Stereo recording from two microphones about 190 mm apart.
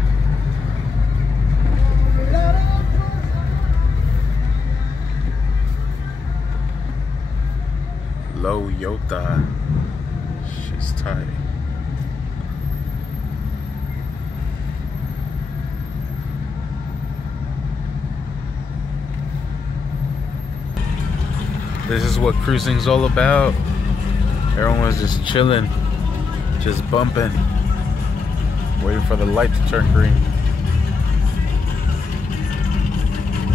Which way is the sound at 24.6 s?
15° left (ahead or behind).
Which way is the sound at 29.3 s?
5° right (ahead or behind).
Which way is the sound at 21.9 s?
Centre (ahead or behind).